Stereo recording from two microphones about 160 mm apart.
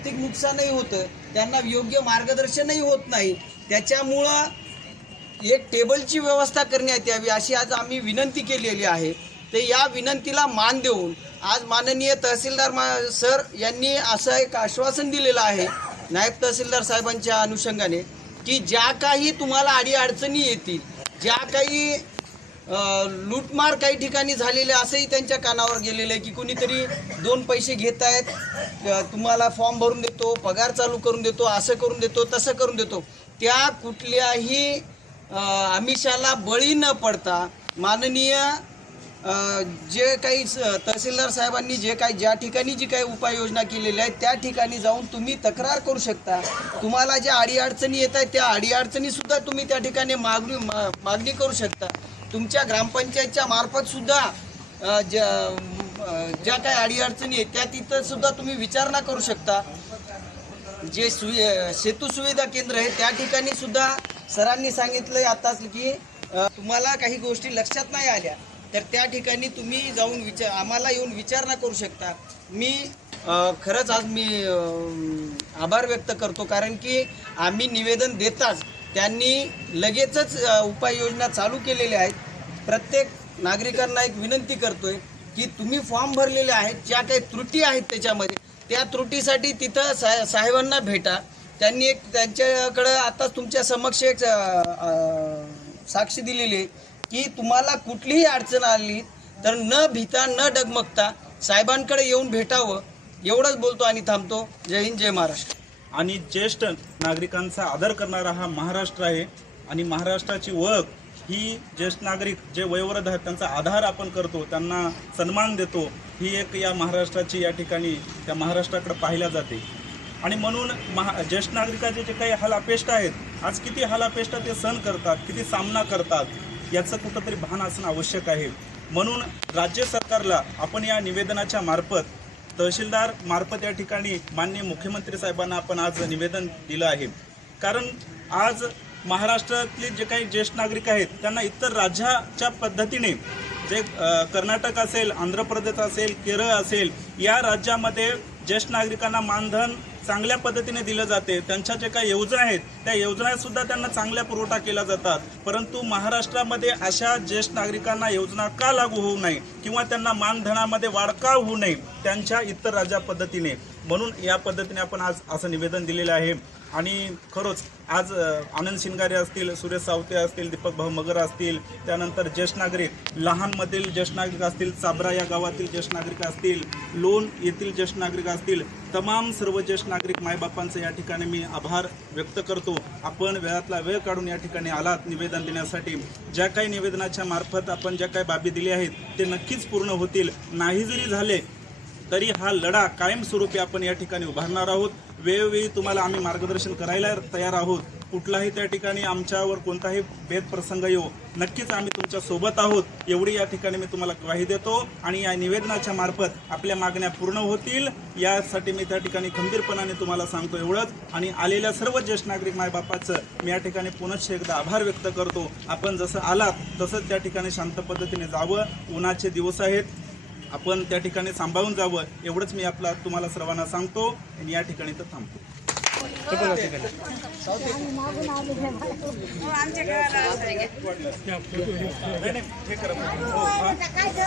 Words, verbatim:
आर्थिक नुकसानही होतं, त्यांना योग्य मार्गदर्शनही होत नाही। त्याच्यामुळं एक टेबलची व्यवस्था करण्यात यावी अशी आज आम्ही विनंती केलेली आहे। ते या विनंतीला मान देऊन आज माननीय तहसीलदार सर यांनी असं एक आश्वासन दिलेलं आहे नायब तहसीलदार साहेबांच्या अनुषंगाने की ज्या काही तुम्हाला अडीअडचणी येतील, ज्या काही लूटमार काही ठिकाणी झालेले असंही त्यांच्या कानावर गेलेलं आहे की कुणीतरी दोन पैसे घेत आहेत, तुम्हाला फॉर्म भरून देतो, पगार चालू करून देतो, असं करून देतो, तसं करून देतो, त्या कुठल्याही आमिषाला बळी न पडता माननीय जे काही तहसीलदार साहेबांनी जे काही ज्या ठिकाणी जी काही उपाययोजना केलेल्या आहेत त्या ठिकाणी जाऊन तुम्ही तक्रार करू शकता। तुम्हाला ज्या अडीअडचणी येत आहेत त्या अडीअडचणीसुद्धा तुम्ही त्या ठिकाणी मागणी मागणी करू शकता। तुमच्या ग्रामपंचायतच्या मार्फतसुद्धा ज्या ज्या काही अडीअडचणी आहेत त्या तिथंसुद्धा तुम्ही विचारणा करू शकता। जे सु सेतू सुविधा केंद्र आहे त्या ठिकाणी सुद्धा सरांनी सांगितलं आताच की तुम्हाला काही गोष्टी लक्षात नाही आल्या तर त्या ठिकाणी तुम्ही जाऊन विचार आम्हाला येऊन विचारणा करू शकता। मी खरंच आज मी आभार व्यक्त करतो कारण की आम्ही निवेदन देताच त्यांनी लगेचच उपाययोजना चालू केलेल्या आहेत। प्रत्येक नागरिकांना एक विनंती करतोय की तुम्ही फॉर्म भरलेले आहेत, ज्या काही त्रुटी आहेत त्याच्यामध्ये त्या त्रुटीसाठी तिथं सा साहेबांना भेटा। त्यांनी एक त्यांच्याकडं आताच तुमच्या समक्ष एक साक्षी दिलेली आहे की तुम्हाला कुठलीही अडचण आली तर न भीता न डगमगता साहेबांकडे येऊन भेटावं, एवढंच बोलतो आणि थांबतो। जय हिंद, जय महाराष्ट्र। आणि ज्येष्ठ नागरिकांचा आदर करणारा हा महाराष्ट्र आहे आणि महाराष्ट्राची ओळख ही ज्येष्ठ नागरिक जे वयोवृद्ध आहेत त्यांचा आधार आपण करतो, त्यांना सन्मान देतो, ही एक या महाराष्ट्राची या ठिकाणी त्या महाराष्ट्राकडे पाहिल्या जाते। आणि म्हणून महा ज्येष्ठ नागरिकाचे जे काही हालापेष्टा आहेत आज किती हालापेष्टा ते सहन करतात, किती सामना करतात याचं कुठंतरी भान असणं आवश्यक आहे। म्हणून राज्य सरकारला आपण या निवेदनाच्या मार्फत तहसीलदार मार्फत या ठिकाणी माननीय मुख्यमंत्री साहेबांना आपण आज निवेदन दिलं आहे। कारण आज महाराष्ट्रातले जे काही ज्येष्ठ नागरिक आहेत त्यांना इतर राज्याच्या पद्धतीने जे कर्नाटक असेल, आंध्र प्रदेश असेल, केरळ असेल या राज्यामध्ये ज्येष्ठ नागरिकांना मानधन चांगल्या पद्धतीने दिलं जाते। त्यांच्या जे काही योजना आहेत त्या योजनासुद्धा त्यांना चांगल्या पुरवठा केला जातात, परंतु महाराष्ट्रामध्ये अशा ज्येष्ठ नागरिकांना योजना का लागू होऊ नये किंवा त्यांना मानधनामध्ये वाढ का होऊ नये त्यांच्या इतर राज्या पद्धतीने, म्हणून या पद्धतीने आपण आज असं निवेदन दिलेलं आहे। आणि खरोच आज आनंद शिंगारे असतील, सुरेश सावते असतील, दीपक भाऊ मगर असतील, त्यानंतर ज्येष्ठ नागरिक लहानमधील ज्येष्ठ नागरिक असतील, चाबरा या गावातील ज्येष्ठ नागरिक असतील, लोण येथील ज्येष्ठ नागरिक असतील, तमाम सर्व ज्येष्ठ नागरिक मायबापांचं या ठिकाणी मी आभार व्यक्त करतो। आपण वेळातला वेळ काढून या ठिकाणी आलात निवेदन देण्यासाठी। ज्या काही निवेदनाच्या मार्फत आपण ज्या काही बाबी दिल्या आहेत ते नक्कीच पूर्ण होतील, नाही जरी झाले तरी हा लढा कायमस्वरूपी आपण या ठिकाणी उभारणार आहोत। वेळोवेळी तुम्हाला आम्ही मार्गदर्शन करायला तयार आहोत। कुठलाही त्या ठिकाणी आमच्यावर कोणताही भेद प्रसंग येऊ नक्कीच आम्ही तुमच्या सोबत आहोत, एवढी या ठिकाणी मी तुम्हाला ग्वाही देतो। आणि या निवेदनाच्या मार्फत आपल्या मागण्या पूर्ण होतील यासाठी मी त्या ठिकाणी खंबीरपणाने तुम्हाला सांगतो एवढंच। आणि आलेल्या सर्व ज्येष्ठ नागरिक मायबापाचं मी या ठिकाणी पुनश्च एकदा आभार व्यक्त करतो। आपण जसं आलात तसंच त्या ठिकाणी शांत पद्धतीने जावं, उन्हाचे दिवस आहेत, आपण त्या ठिकाणी सांभाळून जावं एवढंच मी आपला तुम्हाला सर्वांना सांगतो आणि या ठिकाणी तर थांबतो।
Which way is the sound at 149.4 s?
20° left (ahead or behind).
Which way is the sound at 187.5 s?
Centre (ahead or behind).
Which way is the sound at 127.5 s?
15° left (ahead or behind).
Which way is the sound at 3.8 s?
50° left (ahead or behind).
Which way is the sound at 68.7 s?
55° right (ahead or behind).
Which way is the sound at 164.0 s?
Centre (ahead or behind).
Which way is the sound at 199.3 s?
15° left (ahead or behind).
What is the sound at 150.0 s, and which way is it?
A man's voice, 5° left (ahead or behind).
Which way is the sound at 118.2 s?
5° left (ahead or behind).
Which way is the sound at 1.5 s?
75° left (ahead or behind).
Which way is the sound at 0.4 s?
60° left (ahead or behind).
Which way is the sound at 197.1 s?
5° left (ahead or behind).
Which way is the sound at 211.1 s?
5° left (ahead or behind).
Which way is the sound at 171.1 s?
Centre (ahead or behind).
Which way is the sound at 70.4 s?
60° right (ahead or behind).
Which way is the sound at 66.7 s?
80° right.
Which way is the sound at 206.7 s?
Centre (ahead or behind).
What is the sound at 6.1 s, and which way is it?
Speech, 5° left (ahead or behind).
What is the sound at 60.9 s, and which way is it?
A man's voice, 5° left (ahead or behind).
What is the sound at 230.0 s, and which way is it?
Speech, 90° right.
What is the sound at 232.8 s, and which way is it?
Speech, 20° right (ahead or behind).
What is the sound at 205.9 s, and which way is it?
A man's voice, 20° left (ahead or behind).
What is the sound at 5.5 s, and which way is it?
Speech, 20° left (ahead or behind).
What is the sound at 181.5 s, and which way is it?
Speech, centre (ahead or behind).